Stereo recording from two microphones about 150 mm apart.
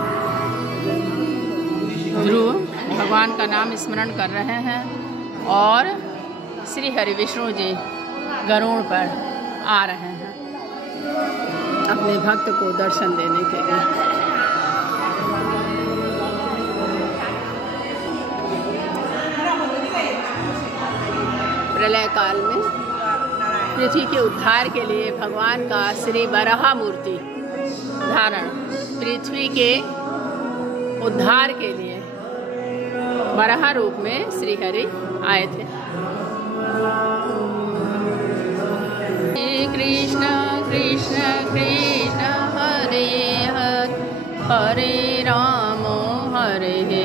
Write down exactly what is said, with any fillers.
ध्रुव भगवान का नाम स्मरण कर रहे हैं और श्री हरि विष्णु जी गरुड़ पर आ रहे हैं अपने भक्त को दर्शन देने के लिए। प्रलय काल में पृथ्वी के उद्धार के लिए भगवान का श्री वराह मूर्ति धारण, पृथ्वी के उद्धार के लिए वराह रूप में श्री हरि आए थे। कृष्ण कृष्ण कृष्ण हरे हरे हरे राम हरे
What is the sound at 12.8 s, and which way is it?
A woman's voice, 10° right (ahead or behind).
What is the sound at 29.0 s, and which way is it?
Music, 5° right (ahead or behind).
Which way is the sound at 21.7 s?
5° right (ahead or behind).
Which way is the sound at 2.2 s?
5° right (ahead or behind).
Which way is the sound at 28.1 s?
10° right (ahead or behind).